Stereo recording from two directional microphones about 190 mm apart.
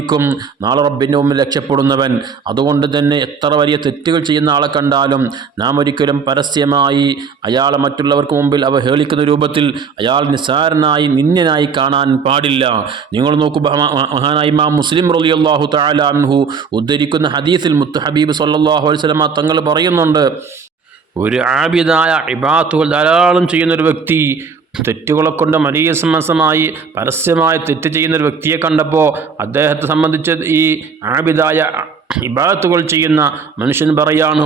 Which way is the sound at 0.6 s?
20° right (ahead or behind).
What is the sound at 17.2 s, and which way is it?
A man's voice, 25° right (ahead or behind).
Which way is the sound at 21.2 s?
5° right (ahead or behind).